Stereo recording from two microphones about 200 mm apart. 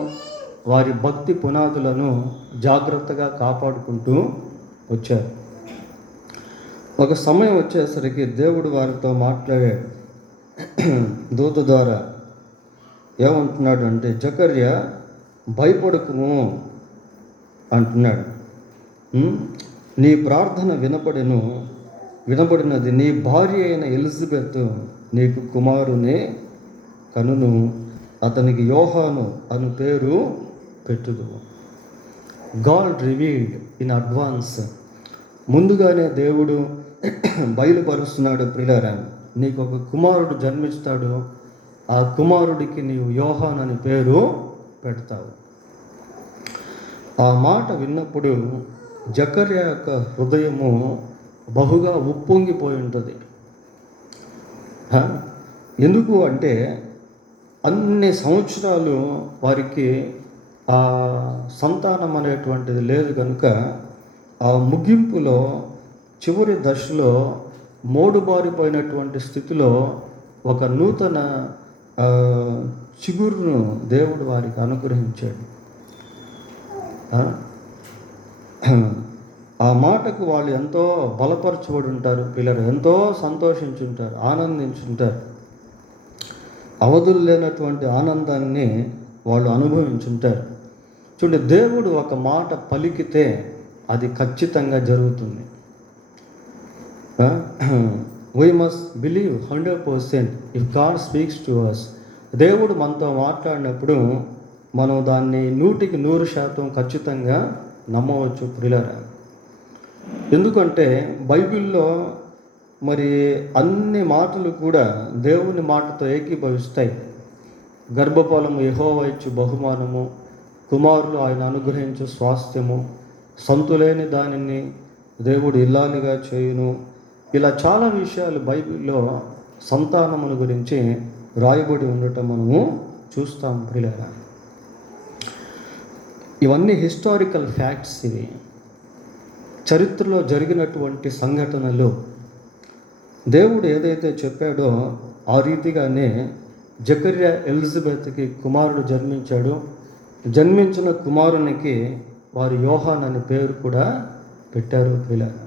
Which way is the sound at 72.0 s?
45° right (ahead or behind).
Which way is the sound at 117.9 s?
40° right (ahead or behind).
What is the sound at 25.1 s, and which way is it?
A man's voice, 50° right (ahead or behind).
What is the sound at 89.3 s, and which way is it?
Speech, 40° right (ahead or behind).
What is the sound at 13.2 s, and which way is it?
Speech, 40° right (ahead or behind).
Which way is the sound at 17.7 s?
45° right (ahead or behind).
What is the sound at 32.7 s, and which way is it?
A man's voice, 40° right (ahead or behind).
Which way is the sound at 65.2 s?
40° right (ahead or behind).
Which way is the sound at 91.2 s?
40° right (ahead or behind).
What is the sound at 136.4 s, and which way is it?
A man's voice, 40° right (ahead or behind).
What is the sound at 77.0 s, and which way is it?
Speech, 45° right (ahead or behind).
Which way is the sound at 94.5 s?
45° right (ahead or behind).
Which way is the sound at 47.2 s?
40° right (ahead or behind).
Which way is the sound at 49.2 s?
45° right (ahead or behind).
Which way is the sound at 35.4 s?
45° right (ahead or behind).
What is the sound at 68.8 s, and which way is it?
A man's voice, 35° right (ahead or behind).